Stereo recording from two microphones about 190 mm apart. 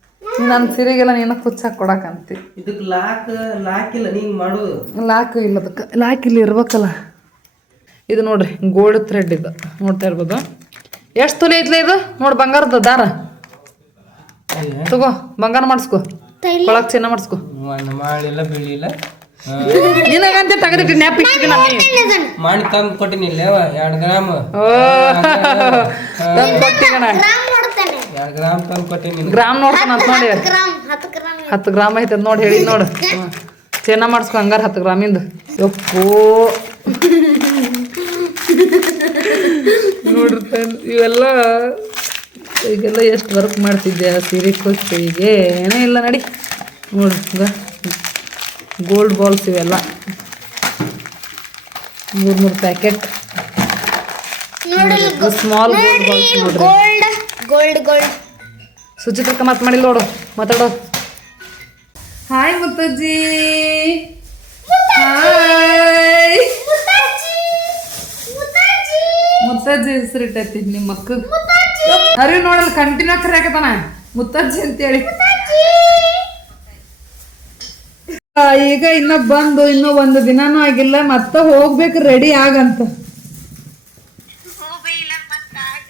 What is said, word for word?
ನನ್ನ ಸೀರೆಗೆಲ್ಲ ನೀನು ಕುಚ್ಚಾಕ್ ಕೊಡಕಂತಿ. ಇದಕ್ಕೆ ಲಾಕ್ ಲಾಕ್ ಇಲ್ಲ, ನೀನು ಮಾಡೋದು ಲಾಕ್ ಇಲ್ಲ, ಅದಕ್ಕೆ ಲಾಕ್ ಇಲ್ಲಿ ಇರ್ಬೇಕಲ್ಲ. ಇದು ನೋಡ್ರಿ ಗೋಲ್ಡ್ ಥ್ರೆಡ್, ಇದು ನೋಡ್ತಾ ಇರ್ಬೋದು. ಎಷ್ಟು ತೊಲೆ ಐತ್ಲ ಇದು? ನೋಡಿ ಬಂಗಾರದ ದಾರ ತಗೋ, ಬಂಗಾರ ಮಾಡಿಸ್ಕೊ, ಕೊಳಕ್ ಚಿನ್ನ ಮಾಡಿಸ್ಕೊ. ಮಾಡಿಲ್ಲ ಬೀಳಿಲ್ಲ ನಿನಗಂತೆ ತೆಗೆದಿಟ್ಟು ನ್ಯಾಪಿಕ್ಕಿದೆ ಮಾಡಿ ತಂದು ಕೊಟ್ಟಿನಿ. ಎರಡು ಗ್ರಾಮ್ ತಂದು ಕೊಟ್ಟಿಗಣ, ಎರಡು ಗ್ರಾಮ್ ತಂದು ಕೊಟ್ಟಿನಿ. ಗ್ರಾಮ್ ನೋಡ್ತಾನ ಅಂತ ನೋಡಿ, ಹತ್ತು ಗ್ರಾಮ್ ಐತೆ ಅಂತ ನೋಡಿ ಹೇಳಿ. ನೋಡು ಚಿನ್ನ ಮಾಡಿಸ್ಕೊ ಹಂಗಾರ ಹತ್ತು ಗ್ರಾಮಿಂದ. ಯಪ್ಪೋ ನೋಡ್ರಿ ಇವೆಲ್ಲ ಈಗೆಲ್ಲ ಎಷ್ಟು ವರ್ಕ್ ಮಾಡ್ತಿದ್ದೆ ಆ ಸೀರೆ ಕೊಚ್ಚು. ಈಗ ಏನೇ ಇಲ್ಲ ನಡಿ. ನೋಡ್ರಿ ಗೋಲ್ಡ್ ಬಾಲ್ಸ್ ಇವೆಲ್ಲ ಮೂರು ಮೂರು ಪ್ಯಾಕೆಟ್ ಸ್ಮಾಲ್ ಗೋಲ್ಡ್ ಬಾಲ್ಸ್ ನೋಡ್ರಿ. ಗೋಲ್ಡ್ ಗೋಲ್ಡ್ ಸುಚಿತ್ರಕ್ಕ ಮಾತು ಮಾಡಿಲ್ಲ ನೋಡು, ಮಾತಾಡೋ. ಹಾಯ್ ಮುತ್ತಜ್ಜಿ. ಹಾಯ್ ಮುತ್ತಜ್ಜಿ ಹೆಸರಿಟ್ಟೈತಿ ನಿಮ್ಮ ಮಕ್ಕಳು. ಅರಿ ನೋಡಲ್ಲ ಕಂಟಿನ್ಯೂ ಕರೆಯಾಕತಾನ ಮುತ್ತಜ್ಜಿ ಅಂತೇಳಿ. ಈಗ ಇನ್ನ ಬಂದು ಇನ್ನೂ ಒಂದು ದಿನಾನೂ ಆಗಿಲ್ಲ, ಮತ್ತೆ ಹೋಗ್ಬೇಕು ರೆಡಿ ಆಗಂತ.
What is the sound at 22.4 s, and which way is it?
Speech, 30° left (ahead or behind).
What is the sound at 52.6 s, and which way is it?
Speech, 5° left (ahead or behind).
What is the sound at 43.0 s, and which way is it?
Speech, 5° left (ahead or behind).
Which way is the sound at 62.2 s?
5° left (ahead or behind).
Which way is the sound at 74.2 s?
15° left (ahead or behind).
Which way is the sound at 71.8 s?
10° left (ahead or behind).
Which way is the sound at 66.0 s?
5° left (ahead or behind).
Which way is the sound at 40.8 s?
Centre (ahead or behind).